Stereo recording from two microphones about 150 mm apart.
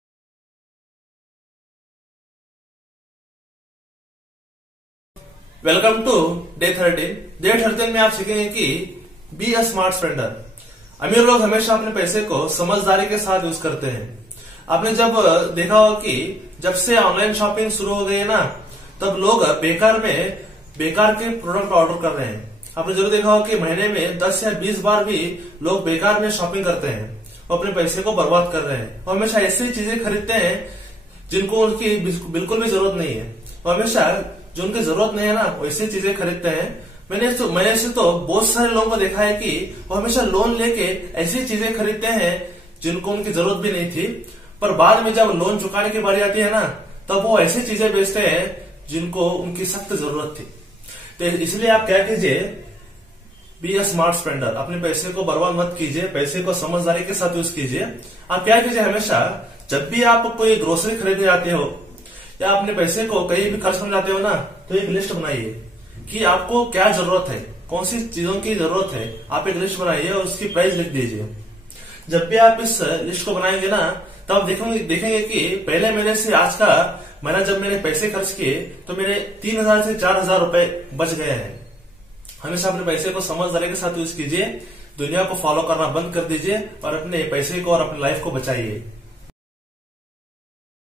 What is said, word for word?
Welcome to day thirteen. Day thirteen में आप सीखेंगे कि बी अ स्मार्ट स्पेंडर। अमीर लोग हमेशा अपने पैसे को समझदारी के साथ यूज करते हैं। आपने जब देखा होगा कि जब से ऑनलाइन शॉपिंग शुरू हो गई है ना, तब लोग बेकार में बेकार के प्रोडक्ट ऑर्डर कर रहे हैं। आपने जरूर देखा होगा कि महीने में दस या बीस बार भी लोग बेकार में शॉपिंग करते हैं, वो अपने पैसे को बर्बाद कर रहे हैं। वो हमेशा ऐसी चीजें खरीदते हैं जिनको उनकी बिल्कुल भी जरूरत नहीं है। वो हमेशा जो उनकी जरूरत नहीं है ना, वैसी चीजें खरीदते हैं। मैंने तो मैंने ऐसे तो बहुत सारे लोगों को देखा है कि वो हमेशा लोन लेके ऐसी चीजें खरीदते हैं जिनको उनकी जरूरत भी नहीं थी, पर बाद में जब लोन चुकाने की बारी आती है ना, तब वो ऐसी चीजें बेचते हैं जिनको उनकी सख्त जरूरत थी। तो इसलिए आप क्या कीजिए, बी अ स्मार्ट स्पेंडर। अपने पैसे को बर्बाद मत कीजिए, पैसे को समझदारी के साथ यूज कीजिए। आप क्या कीजिए, हमेशा जब भी आप कोई ग्रोसरी खरीदने जाते हो या अपने पैसे को कहीं भी खर्च करने जाते हो ना, तो एक लिस्ट बनाइए कि आपको क्या जरूरत है, कौन सी चीजों की जरूरत है। आप एक लिस्ट बनाइए और उसकी प्राइस लिख दीजिए। जब भी आप इस लिस्ट को बनाएंगे ना, तब आप देखेंगे देखेंगे कि पहले महीने से आज का महीना जब मैंने पैसे खर्च किए तो मेरे तीन हजार से चार हजार रुपए बच गए हैं। हमेशा अपने पैसे को समझदारी के साथ यूज कीजिए, दुनिया को फॉलो करना बंद कर दीजिए और अपने पैसे को और अपनी लाइफ को बचाइए।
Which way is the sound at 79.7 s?
10° right (ahead or behind).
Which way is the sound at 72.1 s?
10° right (ahead or behind).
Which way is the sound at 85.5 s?
10° right (ahead or behind).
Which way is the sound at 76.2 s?
15° right (ahead or behind).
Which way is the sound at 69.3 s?
10° right (ahead or behind).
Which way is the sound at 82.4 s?
5° right (ahead or behind).